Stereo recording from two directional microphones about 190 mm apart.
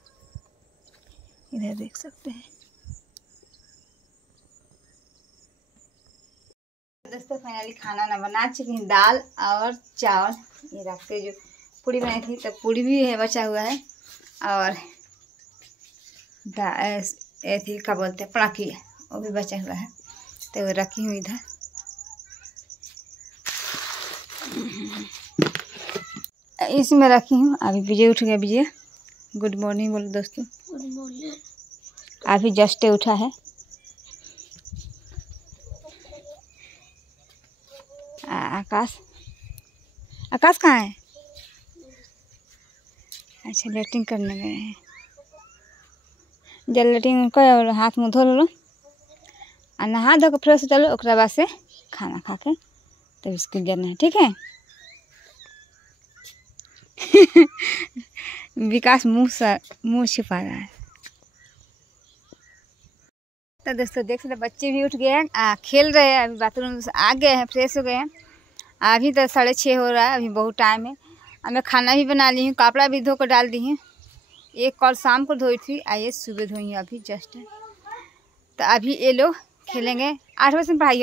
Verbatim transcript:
इधर देख सकते हैं। दोस्तों फाइनली खाना ना बना चुकी हूँ, दाल और चावल ये रख के जो पूड़ी बनाई थी, तब पूड़ी भी है बचा हुआ है, और ये थी क्या बोलते हैं पड़ाकी है, वो भी बचा हुआ है, तो वो रखी हुई इधर। इसमें रखी हूँ। अभी विजय उठ गया। विजय गुड मॉर्निंग बोलो दोस्तों। Good morning. अभी जस्ट उठा है। आकाश आकाश कहाँ है? अच्छा लेटिंग करने गए हैं। जल लेटिंग कर हाथ मुँह धो लो और नहा धो के फ्रेश चलो, ओकरा बाद से खाना खा के तब स्कूल जाना है, ठीक है। विकास मुँह से मुँह छिपा रहा है। तो दोस्तों देख सकते बच्चे भी उठ गए हैं, खेल रहे हैं। अभी बाथरूम से आ गए हैं, फ्रेश हो गए हैं। अभी तो साढ़े छः हो रहा है, अभी बहुत टाइम है। अब मैं खाना भी बना ली हूँ, कपड़ा भी धो कर डाल दी हूँ। एक कल शाम को धोई थी, आइए सुबह धोई हूँ अभी जस्ट। तो अभी ये लोग खेलेंगे। आठ बजे से पढ़ाई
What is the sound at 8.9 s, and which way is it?
Speech, 15° right (ahead or behind).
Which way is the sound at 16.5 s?
15° left (ahead or behind).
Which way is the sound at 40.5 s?
15° left (ahead or behind).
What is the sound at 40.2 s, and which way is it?
Speech, 25° left (ahead or behind).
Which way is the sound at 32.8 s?
25° left (ahead or behind).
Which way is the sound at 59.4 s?
Centre (ahead or behind).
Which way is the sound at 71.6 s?
Centre (ahead or behind).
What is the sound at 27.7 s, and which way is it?
Speech, 20° left (ahead or behind).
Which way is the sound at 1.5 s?
5° left (ahead or behind).